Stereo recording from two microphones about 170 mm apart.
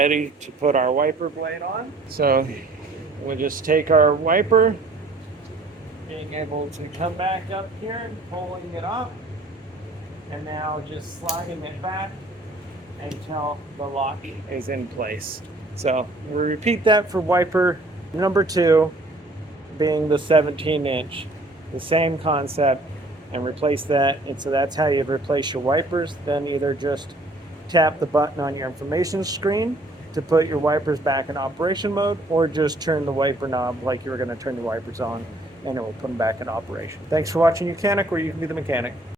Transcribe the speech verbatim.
Ready to put our wiper blade on. So we'll just take our wiper, being able to come back up here and pulling it up, and now just sliding it back until the lock is in place. So we repeat that for wiper number two, being the seventeen inch, the same concept, and replace that. And so that's how you replace your wipers. Then either just tap the button on your information screen to put your wipers back in operation mode, or just turn the wiper knob like you were going to turn the wipers on, and it will put them back in operation. Thanks for watching Youcanic, where you can be the mechanic.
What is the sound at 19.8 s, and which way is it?
Speech, 25° right (ahead or behind).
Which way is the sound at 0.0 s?
50° right (ahead or behind).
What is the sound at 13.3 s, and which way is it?
Speech, 35° right (ahead or behind).